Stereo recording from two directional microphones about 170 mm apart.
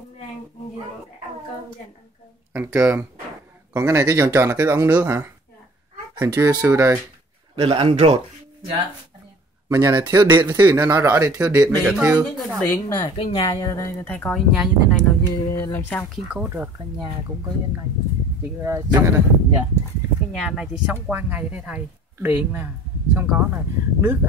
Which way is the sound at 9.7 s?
20° right (ahead or behind).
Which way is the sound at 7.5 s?
35° right (ahead or behind).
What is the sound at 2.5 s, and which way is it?
Speech, 15° right (ahead or behind).